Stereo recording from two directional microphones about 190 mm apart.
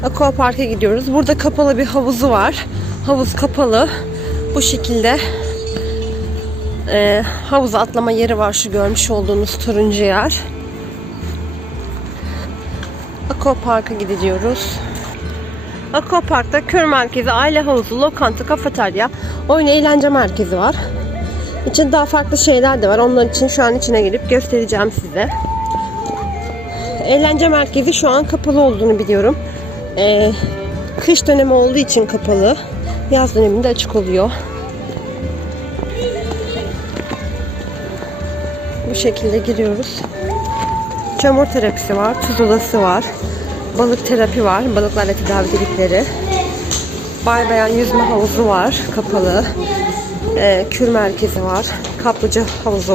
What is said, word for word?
Aquapark'a gidiyoruz. Burada kapalı bir havuzu var. Havuz kapalı. Bu şekilde e, havuza atlama yeri var. Şu görmüş olduğunuz turuncu yer. Aquapark'a gidiyoruz. Aquapark'ta köy merkezi, aile havuzu, lokanta, kafeterya, oyun eğlence merkezi var. İçinde daha farklı şeyler de var. Onların için şu an içine girip göstereceğim size. Eğlence merkezi şu an kapalı olduğunu biliyorum. Ee, kış dönemi olduğu için kapalı. Yaz döneminde açık oluyor. Bu şekilde giriyoruz. Çamur terapisi var, tuz odası var, balık terapi var, balıklarla tedavi dedikleri. Bay bayan yüzme havuzu var, kapalı. Ee, kür merkezi var, kaplıca havuzu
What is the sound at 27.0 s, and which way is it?
A woman's voice, 25° left (ahead or behind).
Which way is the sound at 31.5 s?
45° left (ahead or behind).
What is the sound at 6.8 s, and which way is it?
Speech, 10° left (ahead or behind).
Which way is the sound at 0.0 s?
15° left (ahead or behind).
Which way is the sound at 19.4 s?
25° left (ahead or behind).